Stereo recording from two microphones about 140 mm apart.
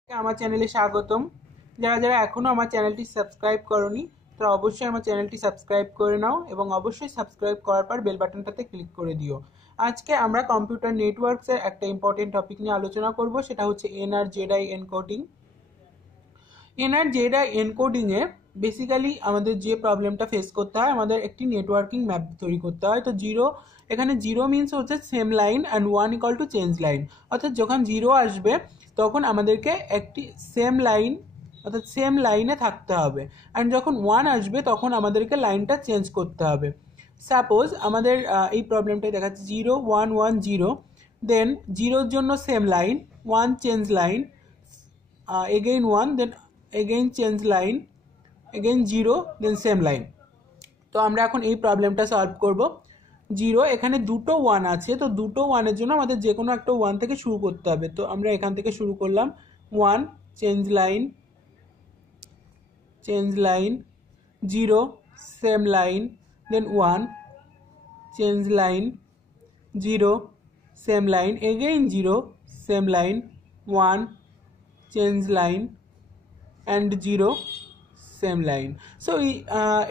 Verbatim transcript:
আমার চ্যানেলে স্বাগতম। যারা যারা এখনো আমার চ্যানেলটি সাবস্ক্রাইব করনি তারা অবশ্যই আমার চ্যানেলটি সাবস্ক্রাইব করে নাও এবং অবশ্যই সাবস্ক্রাইব করার পর বেল বাটনটাতে ক্লিক করে দিও। আজকে আমরা কম্পিউটার নেটওয়ার্কসের একটা ইম্পর্টেন্ট টপিক নিয়ে আলোচনা করব, সেটা হচ্ছে এনআরজেডআই এনকোডিং। এনআরজেডআই এনকোডিংয়ে বেসিক্যালি আমাদের যে প্রবলেমটা ফেস করতে হয়, আমাদের একটি নেটওয়ার্কিং ম্যাপ তৈরি করতে হয়। তো জিরো এখানে জিরো মিনস হচ্ছে same line and one equal to change line, অর্থাৎ যখন জিরো আসবে তখন আমাদেরকে একটি সেম লাইন অর্থাৎ সেম লাইনে থাকতে হবে, অ্যান্ড যখন ওয়ান আসবে তখন আমাদেরকে লাইনটা চেঞ্জ করতে হবে। সাপোজ আমাদের এই প্রবলেমটাই দেখাচ্ছে জিরো ওয়ান ওয়ান জিরো, দেন জিরোর জন্য same line, one change line, again one, then again change line, again zero, দেন সেম লাইন। তো আমরা এখন এই প্রবলেমটা সলভ করব। জিরো এখানে দুটো ওয়ান আছে, তো দুটো ওয়ানের জন্য আমাদের যে কোনো একটা ওয়ান থেকে শুরু করতে হবে। তো আমরা এখান থেকে শুরু করলাম, one change line, change line, zero same line, then one change line, zero same line, again zero same line, one change line and zero same line. So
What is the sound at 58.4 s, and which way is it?
Speech, 40° right (ahead or behind).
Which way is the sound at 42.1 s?
25° right (ahead or behind).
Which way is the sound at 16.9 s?
30° right (ahead or behind).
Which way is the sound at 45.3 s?
30° right (ahead or behind).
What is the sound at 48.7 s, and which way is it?
Speech, 30° right (ahead or behind).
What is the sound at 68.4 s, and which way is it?
Speech, 40° right (ahead or behind).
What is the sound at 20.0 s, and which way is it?
A woman's voice, 30° right (ahead or behind).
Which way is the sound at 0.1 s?
30° right (ahead or behind).